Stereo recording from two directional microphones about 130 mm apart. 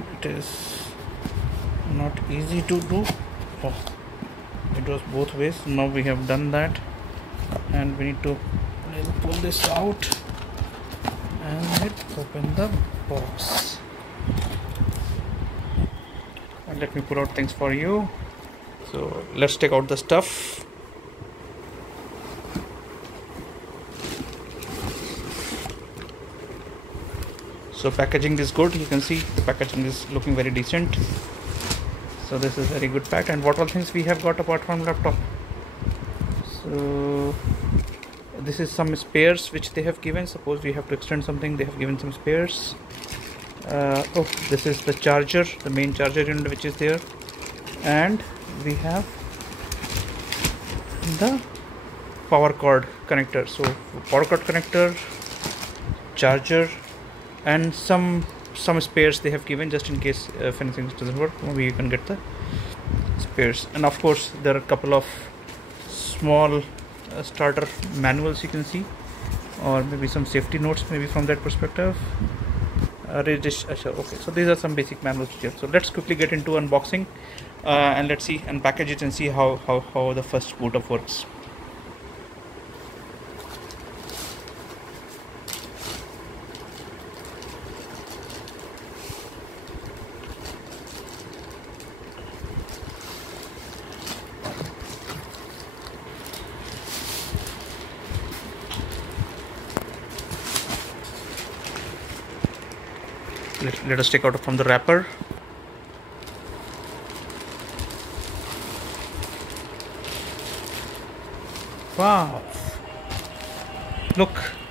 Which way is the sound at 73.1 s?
Centre (ahead or behind).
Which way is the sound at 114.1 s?
5° left (ahead or behind).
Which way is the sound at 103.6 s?
Centre (ahead or behind).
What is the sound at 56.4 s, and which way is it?
Speech, 20° left (ahead or behind).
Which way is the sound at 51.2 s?
5° left (ahead or behind).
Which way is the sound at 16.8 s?
5° left (ahead or behind).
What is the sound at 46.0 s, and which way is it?
Speech, centre (ahead or behind).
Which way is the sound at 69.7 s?
10° left (ahead or behind).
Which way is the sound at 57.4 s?
5° left (ahead or behind).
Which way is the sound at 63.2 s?
5° left (ahead or behind).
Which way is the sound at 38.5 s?
10° left (ahead or behind).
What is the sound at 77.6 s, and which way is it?
Speech, centre (ahead or behind).